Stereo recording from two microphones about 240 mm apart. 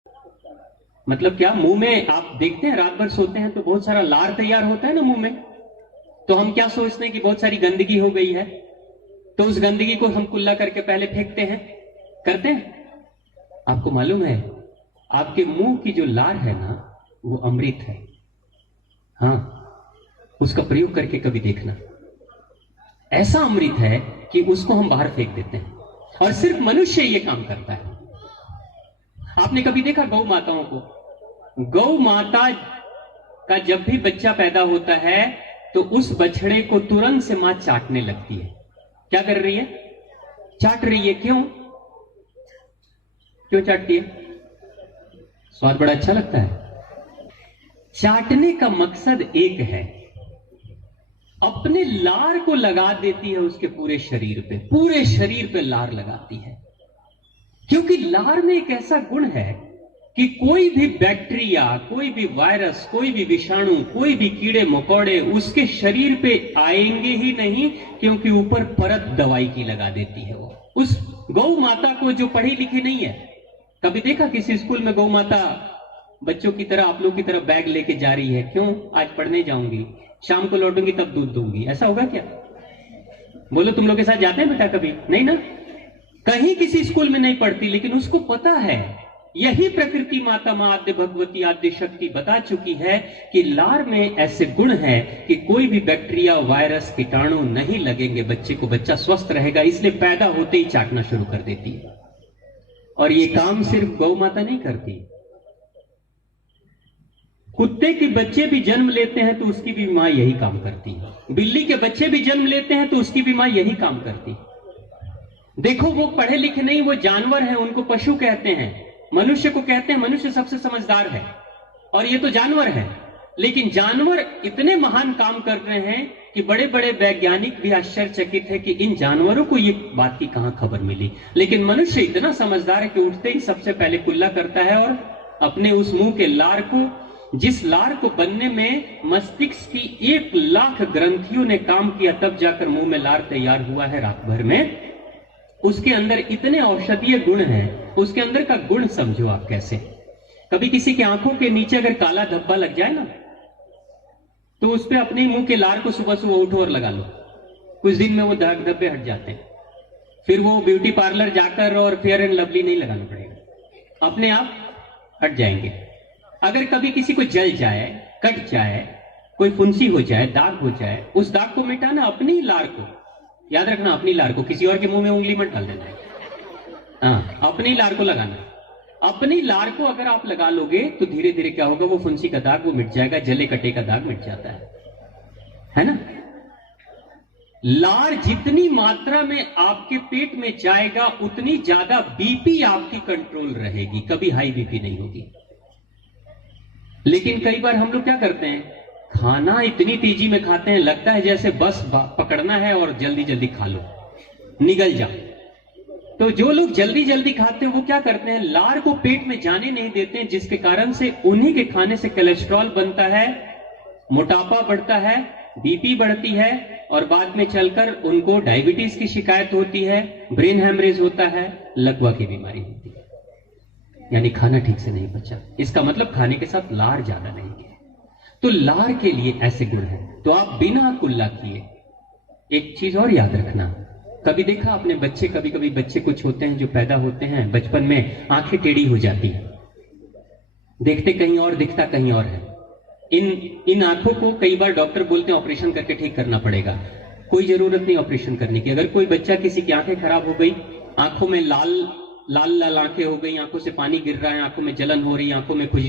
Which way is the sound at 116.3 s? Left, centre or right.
Right.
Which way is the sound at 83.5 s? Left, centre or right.
Right.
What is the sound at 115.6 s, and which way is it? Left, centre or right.
A man's voice, right.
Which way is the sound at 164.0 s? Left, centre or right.
Right.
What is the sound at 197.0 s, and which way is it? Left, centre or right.
A man's voice, right.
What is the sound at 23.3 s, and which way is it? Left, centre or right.
Speech, right.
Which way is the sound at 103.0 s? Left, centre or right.
Right.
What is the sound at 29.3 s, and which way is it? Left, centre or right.
Speech, right.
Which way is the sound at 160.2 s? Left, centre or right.
Right.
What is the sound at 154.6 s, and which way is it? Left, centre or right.
A man's voice, right.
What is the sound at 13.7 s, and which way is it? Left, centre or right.
A man's voice, right.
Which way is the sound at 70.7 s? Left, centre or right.
Right.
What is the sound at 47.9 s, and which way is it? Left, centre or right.
A man's voice, right.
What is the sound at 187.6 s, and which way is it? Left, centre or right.
A man's voice, right.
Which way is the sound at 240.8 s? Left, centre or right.
Right.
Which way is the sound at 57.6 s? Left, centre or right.
Right.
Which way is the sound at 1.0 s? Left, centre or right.
Right.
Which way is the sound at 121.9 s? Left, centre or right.
Right.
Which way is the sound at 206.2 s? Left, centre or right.
Right.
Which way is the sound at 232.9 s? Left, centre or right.
Right.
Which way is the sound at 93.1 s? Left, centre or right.
Right.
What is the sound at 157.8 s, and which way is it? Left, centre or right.
A man's voice, right.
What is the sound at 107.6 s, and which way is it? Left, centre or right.
A man's voice, right.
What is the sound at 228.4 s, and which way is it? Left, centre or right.
Speech, right.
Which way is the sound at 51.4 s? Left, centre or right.
Right.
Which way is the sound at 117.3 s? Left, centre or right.
Right.